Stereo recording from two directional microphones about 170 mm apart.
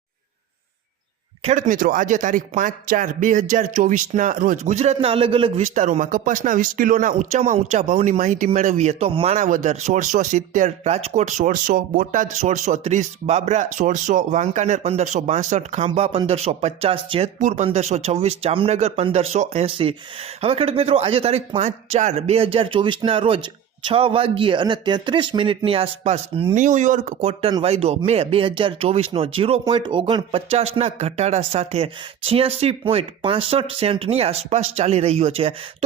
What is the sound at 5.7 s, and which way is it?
Speech, 45° right (ahead or behind).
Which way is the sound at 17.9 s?
40° right (ahead or behind).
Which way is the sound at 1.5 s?
50° right (ahead or behind).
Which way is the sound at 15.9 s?
30° right (ahead or behind).